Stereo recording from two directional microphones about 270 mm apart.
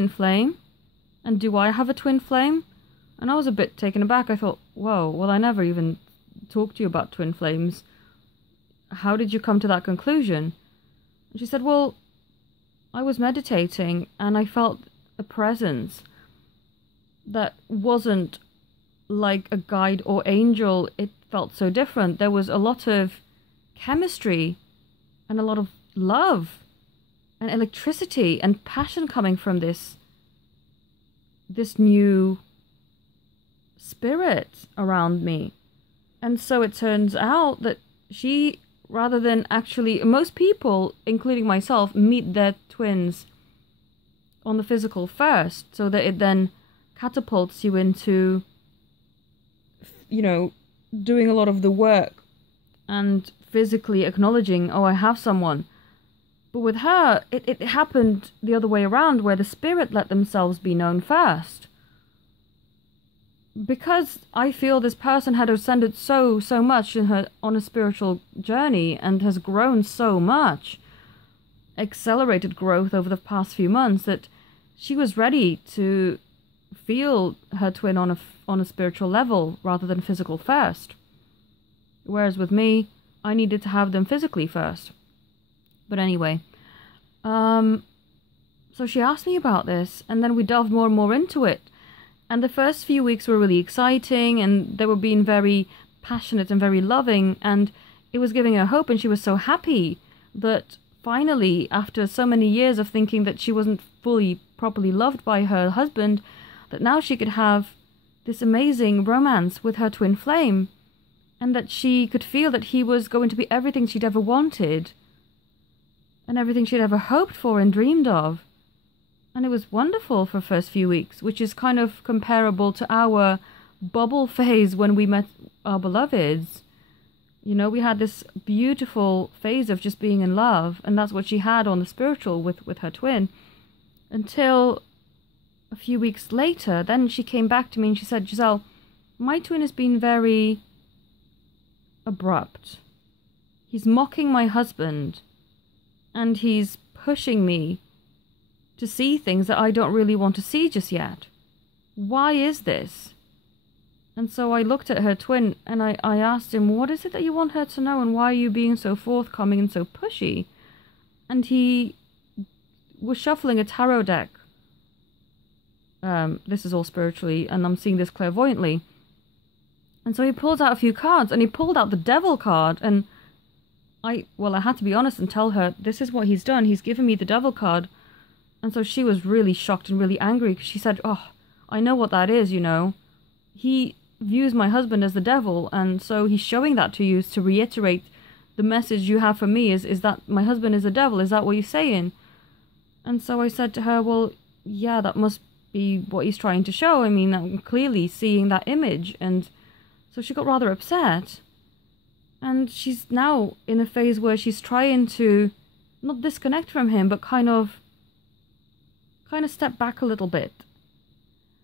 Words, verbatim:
flame? And do I have a twin flame? And I was a bit taken aback. I thought, whoa, well, I never even talked to you about twin flames. How did you come to that conclusion? And she said, well, I was meditating and I felt a presence that wasn't like a guide or angel. It felt so different. There was a lot of chemistry and a lot of love and electricity and passion coming from this this new spirit around me. And so it turns out that she, rather than actually, most people, including myself, meet their twins on the physical first, so that it then catapults you into, you know, doing a lot of the work and physically acknowledging, oh, I have someone. But with her, it, it happened the other way around, where the spirit let themselves be known first. Because I feel this person had ascended so, so much in her on a spiritual journey and has grown so much, accelerated growth over the past few months, that she was ready to feel her twin on a, on a spiritual level rather than physical first. Whereas with me, I needed to have them physically first. But anyway, um, so she asked me about this, and then we delved more and more into it. And the first few weeks were really exciting, and they were being very passionate and very loving, and it was giving her hope, and she was so happy that finally, after so many years of thinking that she wasn't fully, properly loved by her husband, that now she could have this amazing romance with her twin flame, and that she could feel that he was going to be everything she'd ever wanted, and everything she'd ever hoped for and dreamed of. And it was wonderful for the first few weeks, which is kind of comparable to our bubble phase when we met our beloveds. You know, we had this beautiful phase of just being in love, and that's what she had on the spiritual with, with her twin. Until a few weeks later, then she came back to me and she said, Giselle, my twin has been very abrupt. He's mocking my husband, and he's pushing me to see things that I don't really want to see just yet. Why is this? And so I looked at her twin and I, I asked him, what is it that you want her to know, and why are you being so forthcoming and so pushy? And he was shuffling a tarot deck. Um, this is all spiritually, and I'm seeing this clairvoyantly. And so he pulls out a few cards, and he pulled out the devil card, and I, well, I had to be honest and tell her, this is what he's done. He's given me the devil card. And so she was really shocked and really angry, because she said, oh, I know what that is, you know. He views my husband as the devil, and so he's showing that to you to reiterate the message you have for me is, is that my husband is the devil. Is that what you're saying? And so I said to her, well, yeah, that must be what he's trying to show. I mean, I'm clearly seeing that image. And so she got rather upset. And she's now in a phase where she's trying to not disconnect from him, but kind of kind of step back a little bit.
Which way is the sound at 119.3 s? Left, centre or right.
Centre.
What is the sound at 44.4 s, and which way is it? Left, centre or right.
Speech, centre.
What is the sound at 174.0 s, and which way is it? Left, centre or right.
Speech, centre.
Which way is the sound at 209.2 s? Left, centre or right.
Centre.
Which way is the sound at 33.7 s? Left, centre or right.
Centre.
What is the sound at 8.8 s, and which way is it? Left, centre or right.
Speech, centre.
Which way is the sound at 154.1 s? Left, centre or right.
Centre.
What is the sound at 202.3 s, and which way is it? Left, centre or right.
Speech, centre.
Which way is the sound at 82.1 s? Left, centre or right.
Centre.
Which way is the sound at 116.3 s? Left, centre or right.
Centre.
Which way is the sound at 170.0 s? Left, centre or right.
Centre.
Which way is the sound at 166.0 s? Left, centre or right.
Centre.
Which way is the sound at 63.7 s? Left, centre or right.
Centre.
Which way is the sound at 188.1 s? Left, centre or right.
Centre.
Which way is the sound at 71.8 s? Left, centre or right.
Centre.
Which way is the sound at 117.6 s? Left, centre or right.
Centre.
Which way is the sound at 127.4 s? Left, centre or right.
Centre.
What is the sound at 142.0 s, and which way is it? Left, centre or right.
Speech, centre.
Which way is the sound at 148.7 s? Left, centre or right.
Centre.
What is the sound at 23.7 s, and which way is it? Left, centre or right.
A woman's voice, centre.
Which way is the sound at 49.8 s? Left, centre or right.
Left.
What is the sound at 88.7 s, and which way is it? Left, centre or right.
Speech, centre.